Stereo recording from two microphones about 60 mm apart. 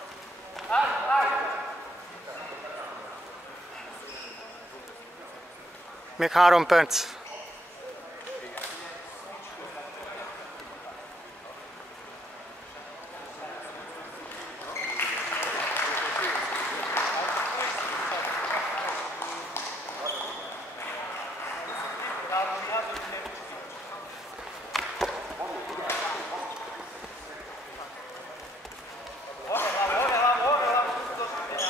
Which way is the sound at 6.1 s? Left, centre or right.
Centre.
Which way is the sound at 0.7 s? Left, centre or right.
Left.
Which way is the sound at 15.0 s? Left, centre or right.
Left.